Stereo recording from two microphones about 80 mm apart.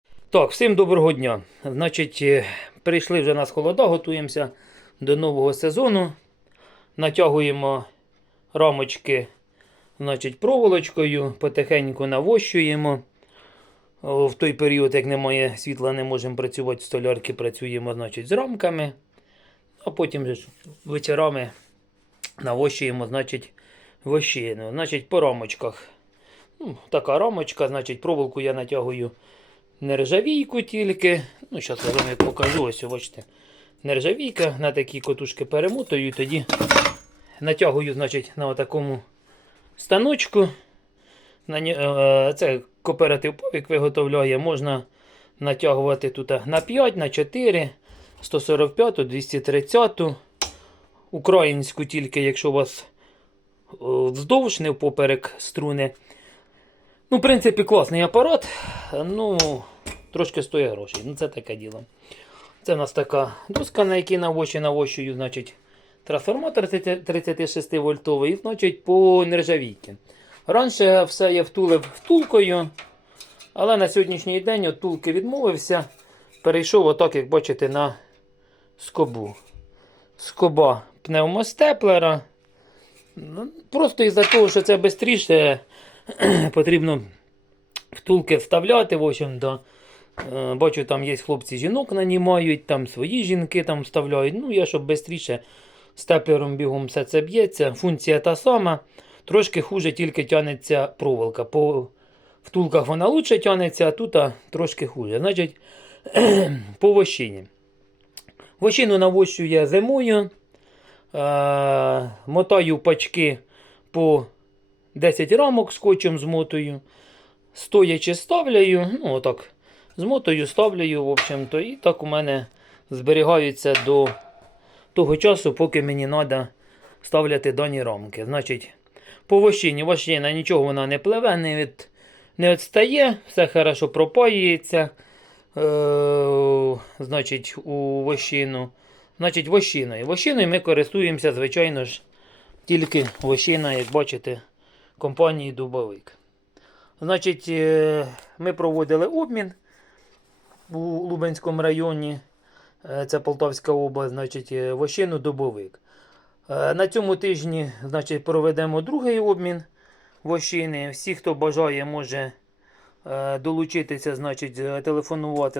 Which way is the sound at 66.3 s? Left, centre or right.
Left.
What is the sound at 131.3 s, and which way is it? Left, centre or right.
Speech, left.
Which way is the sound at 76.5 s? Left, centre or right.
Centre.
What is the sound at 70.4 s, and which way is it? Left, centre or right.
Speech, left.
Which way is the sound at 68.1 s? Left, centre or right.
Left.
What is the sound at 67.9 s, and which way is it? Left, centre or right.
Speech, left.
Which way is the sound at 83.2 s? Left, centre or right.
Left.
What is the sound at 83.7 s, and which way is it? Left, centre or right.
Speech, left.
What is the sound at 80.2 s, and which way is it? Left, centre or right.
Speech, left.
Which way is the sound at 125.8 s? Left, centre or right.
Left.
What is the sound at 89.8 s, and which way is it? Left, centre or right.
Speech, centre.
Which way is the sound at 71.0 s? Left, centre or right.
Left.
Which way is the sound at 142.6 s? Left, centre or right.
Left.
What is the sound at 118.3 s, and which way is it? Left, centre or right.
Speech, centre.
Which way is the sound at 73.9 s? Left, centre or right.
Left.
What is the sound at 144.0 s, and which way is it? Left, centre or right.
Speech, centre.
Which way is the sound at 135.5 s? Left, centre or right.
Left.